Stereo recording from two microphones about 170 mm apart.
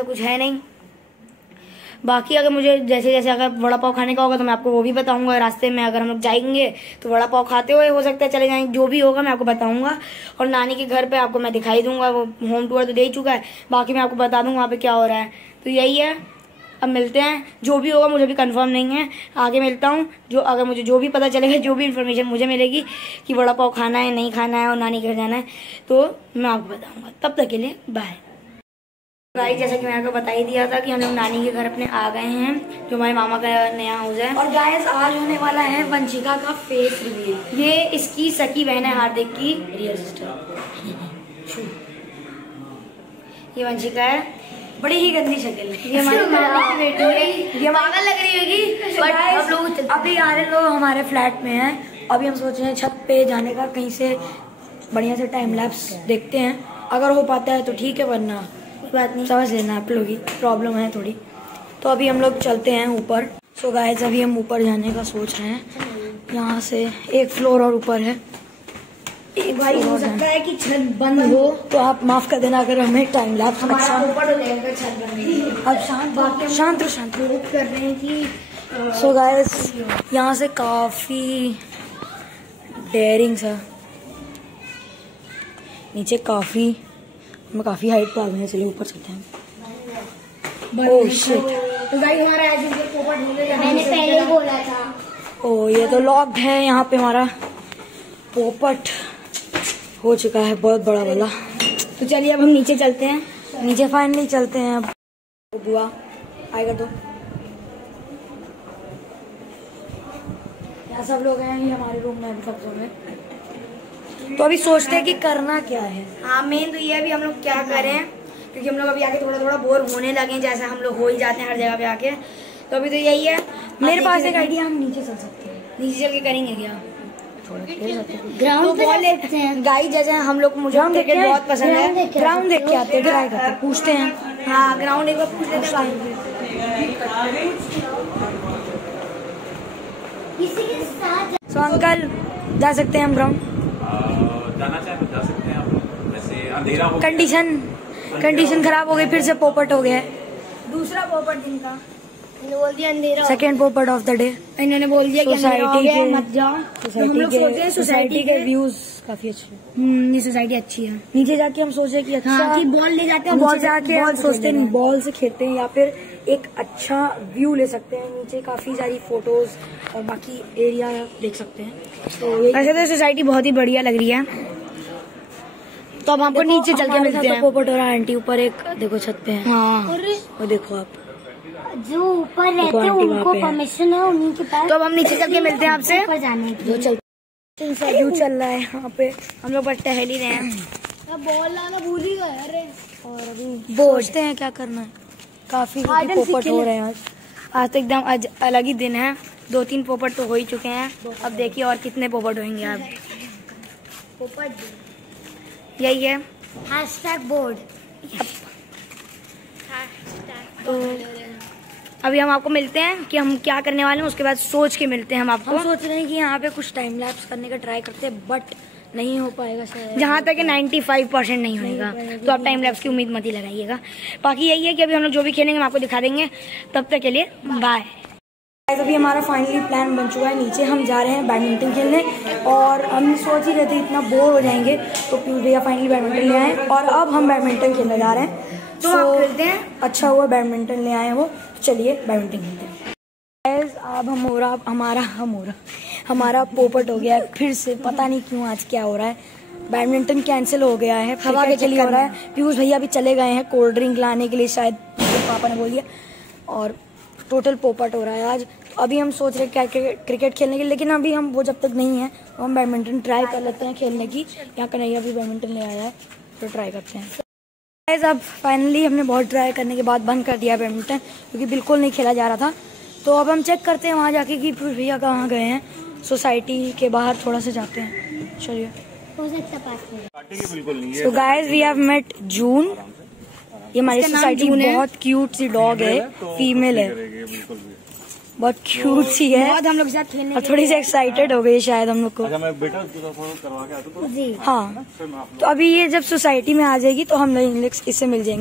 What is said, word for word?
कुछ है नहीं। बाकी अगर मुझे जैसे जैसे अगर वड़ा पाव खाने का होगा तो मैं आपको वो भी बताऊंगा। रास्ते में अगर हम लोग जाएंगे तो वड़ा पाव खाते हुए हो सकता है चले जाएंगे, जो भी होगा मैं आपको बताऊंगा। और नानी के घर पे आपको मैं दिखाई दूंगा, वो होम टूर तो दे ही चुका है, बाकी मैं आपको बता दूंगा वहाँ पे क्या हो रहा है। तो यही है, अब मिलते हैं, जो भी होगा मुझे भी कंफर्म नहीं है, आगे मिलता हूँ। जो अगर मुझे जो भी पता चलेगा, जो भी इन्फॉर्मेशन मुझे मिलेगी कि वड़ा पाव खाना है नहीं खाना है और नानी के घर जाना है, तो मैं आपको बताऊँगा। तब तक के लिए बाय। गाइस जैसा कि मैंने आपको बता ही दिया था कि हम लोग नानी के घर अपने आ गए हैं, जो हमारे मामा का नया हाउस है। और गाइस आज होने वाला है वंशिका का फेस रिवील। ये इसकी सकी बहन है हार्दिक की रियल सिस्टर। ये वंशिका है, बड़ी ही गंदी शक्ल है, ये हमारी मामा की बेटी है, ये पागल लग रही होगी। बट हम लोग अभी आ रहे लोग हमारे फ्लैट में हैं। अभी हम सोच रहे हैं छत पे जाने का, कहीं से बढ़िया से टाइम लैप्स देखते हैं, अगर हो पाता है तो ठीक है, वरना बात नहीं, समझ लेना आप लोग की प्रॉब्लम है थोड़ी। तो अभी हम लोग चलते हैं ऊपर। सो so गाइस अभी हम ऊपर जाने का सोच रहे हैं, यहाँ से एक फ्लोर और ऊपर है। एक भाई हो सकता है कि छत बंद हो तो आप माफ कर देना अगर हमें टाइम लैप्स ऊपर हो जाएगा छत बंद। अब शांत शांत शांत कर रहे हैं कि सो गाइस यहाँ से काफी डेयरिंग सा, नीचे काफी मैं काफी हाइट पर आ गए, चलिए ऊपर चलते हैं। ओह शिट, तो गाइस हमारा आज ये पोपट ढूंढने जाना है, मैंने पहले ही बोला था। ओह ये तो लॉक्ड है, यहाँ पे हमारा पोपट हो चुका है बहुत बड़ा वाला। तो चलिए अब हम नीचे चलते हैं, नीचे फाइनली चलते हैं। अब बुआ आएगा तो क्या सब लोग हैं, ये हमारे रूम में अभी सब में। तो अभी सोचते हैं कि करना क्या है। हाँ मेन तो ये अभी हम लोग क्या करें, क्योंकि हम लोग अभी आके थोड़ा थोड़ा बोर होने लगे, जैसा हम लोग हो ही जाते हैं हर जगह पे आके। तो अभी तो यही है, मेरे पास एक आइडिया, हम नीचे चल सकते हैं। नीचे चल के करेंगे क्या, ग्राउंड पे देखते हैं। गाइस जैसे हम लोग, मुझे क्रिकेट बहुत पसंद है, ग्राउंड देख के आते हैं, पूछते हैं। हाँ ग्राउंड एक बार पूछ लेते हैं। सो अंकल जा सकते हैं हम ग्राउंड, जाना चाहे तो जा सकते हैं आप लोग। वैसे अंधेरा हो, कंडीशन कंडीशन खराब हो गई, फिर से पोपट हो गया है, दूसरा पोपट दिन का। इन्होंने बोल दिया अंधेरा, सेकंड पोपट ऑफ द डे। इन्होंने बोल दिया कि सोसाइटी के मत जाओ। सोसाइटी के सोसाइटी के व्यूज काफी अच्छे, हम्म ये सोसाइटी अच्छी है। नीचे जाके हम सोचे कि अच्छा हाँ, कि बॉल ले जाते हैं, बॉल जाके हम सोचते हैं बॉल से खेलते हैं, या फिर एक अच्छा व्यू ले सकते हैं। नीचे काफी सारी फोटोज और बाकी एरिया देख सकते हैं। तो वैसे तो सोसाइटी बहुत ही बढ़िया लग रही है। तो अब आपको नीचे चल के मिलते हैं। पोपट और आंटी ऊपर एक देखो छत पे है। हाँ वो देखो आप, जो ऊपर रहते हैं उनको परमिशन है उन्हीं के पास। तो अब हम नीचे चल के मिलते हैं आपसे, ऊपर जाने की। जो चलते व्यू चल रहा है यहाँ पे, हम लोग बस टहल ही रहे हैं। बॉल लाना भूल ही गए। अरे और अभी सोचते हैं क्या करना है, काफी पोपट हो रहे हैं आज। आज तो एकदम आज अलग ही दिन है, दो तीन पोपट तो हो ही चुके हैं। अब देखिए और कितने पोपट होंगे अब। पोपट यही है हैशटैग बोर्ड। तो अभी हम आपको मिलते हैं कि हम क्या करने वाले हैं, उसके बाद सोच के मिलते हैं हम आपको। हम सोच रहे हैं कि यहाँ पे कुछ टाइम लैप्स करने का ट्राई करते हैं, बट नहीं हो पाएगा शायद, जहाँ तक पचानवे परसेंट नहीं होगा। तो आप टाइम लैप्स की उम्मीद मत ही लगाइएगा। बाकी यही है कि अभी हम लोग जो भी खेलेंगे हम आपको दिखा देंगे। तब तक के लिए बाय। अभी हमारा फाइनली प्लान बन चुका है, नीचे हम जा रहे हैं बैडमिंटन खेलने। और हम सोच ही रहे थे इतना बोर हो जाएंगे, तो पीयूष भैया फाइनली बैडमिंटन ले आए और अब हम बैडमिंटन खेलने जा रहे हैं। तो so, आप खेलते हैं, अच्छा हुआ बैडमिंटन ले आए वो। चलिए बैडमिंटन खेलते हैं। अब हम हो रहा हमारा हम हो रहा हमारा पोपट हो गया है फिर से, पता नहीं क्यों आज क्या हो रहा है। बैडमिंटन कैंसिल हो गया है, हवा के चली हो रहा है। पीयूष भैया भी चले गए हैं कोल्ड ड्रिंक लाने के लिए, शायद पापा ने बोल दिया। और टोटल पोपट हो रहा है आज। तो अभी हम सोच रहे हैं क्या क्रिकेट खेलने के लिए, लेकिन अभी हम वो जब तक नहीं है तो हम बैडमिंटन ट्राई कर लेते हैं खेलने की। यहाँ कन्हैया भी बैडमिंटन ले आया है, तो ट्राई करते हैं। अब फाइनली हमने बहुत ट्राई करने के बाद बंद कर दिया बैडमिंटन, क्योंकि बिल्कुल नहीं खेला जा रहा था। तो अब हम चेक करते हैं वहाँ जाके कि भैया कहाँ गए हैं। सोसाइटी के बाहर थोड़ा सा जाते हैं, चलिए। तो गाइस वी हैव मेट जून। ये हमारी सोसाइटी बहुत क्यूट सी डॉग है, फीमेल है, बहुत क्यूट सी है। बहुत हम लोग साथ खेलने और थोड़ी सी एक्साइटेड हो गई शायद हम लोग को। हाँ, तो अभी ये जब सोसाइटी में आ जाएगी तो हम लोग इससे मिल जाएंगे।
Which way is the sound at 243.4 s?
Centre (ahead or behind).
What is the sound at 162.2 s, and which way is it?
Speech, 85° right.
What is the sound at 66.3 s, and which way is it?
A woman's voice, 10° left (ahead or behind).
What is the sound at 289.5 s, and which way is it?
Speech, 65° right (ahead or behind).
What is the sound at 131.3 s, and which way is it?
A woman's voice, 30° right (ahead or behind).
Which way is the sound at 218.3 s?
25° left (ahead or behind).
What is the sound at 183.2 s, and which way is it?
A woman's voice, 15° left (ahead or behind).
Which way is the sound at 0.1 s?
15° right (ahead or behind).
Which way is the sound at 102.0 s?
30° left (ahead or behind).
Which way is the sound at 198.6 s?
5° right (ahead or behind).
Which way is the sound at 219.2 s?
30° left (ahead or behind).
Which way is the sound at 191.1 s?
45° left (ahead or behind).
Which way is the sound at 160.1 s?
80° right.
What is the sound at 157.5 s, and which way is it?
A woman's voice, 75° right (ahead or behind).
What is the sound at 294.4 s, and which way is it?
A woman's voice, 10° right (ahead or behind).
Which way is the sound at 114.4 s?
Centre (ahead or behind).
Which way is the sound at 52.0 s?
5° left (ahead or behind).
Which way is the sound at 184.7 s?
20° right (ahead or behind).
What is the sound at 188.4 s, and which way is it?
A woman's voice, 5° right (ahead or behind).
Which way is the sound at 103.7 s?
Centre (ahead or behind).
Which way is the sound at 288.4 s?
10° right (ahead or behind).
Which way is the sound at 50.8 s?
10° right (ahead or behind).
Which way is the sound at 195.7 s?
5° right (ahead or behind).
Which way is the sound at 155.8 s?
45° right (ahead or behind).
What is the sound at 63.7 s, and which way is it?
A woman's voice, 10° right (ahead or behind).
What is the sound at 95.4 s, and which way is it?
Speech, 5° right (ahead or behind).